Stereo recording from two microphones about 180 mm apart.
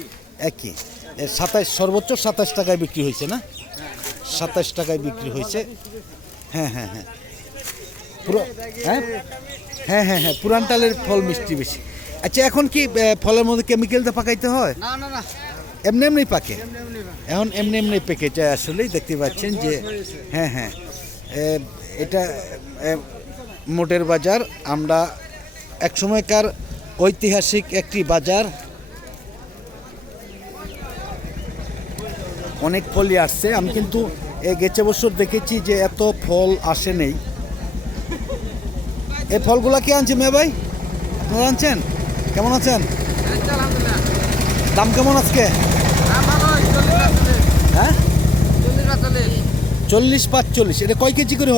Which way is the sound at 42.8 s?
50° right (ahead or behind).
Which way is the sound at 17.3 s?
5° left (ahead or behind).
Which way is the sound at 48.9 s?
25° left (ahead or behind).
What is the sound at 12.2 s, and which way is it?
Speech, 10° left (ahead or behind).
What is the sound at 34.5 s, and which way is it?
Speech, 20° left (ahead or behind).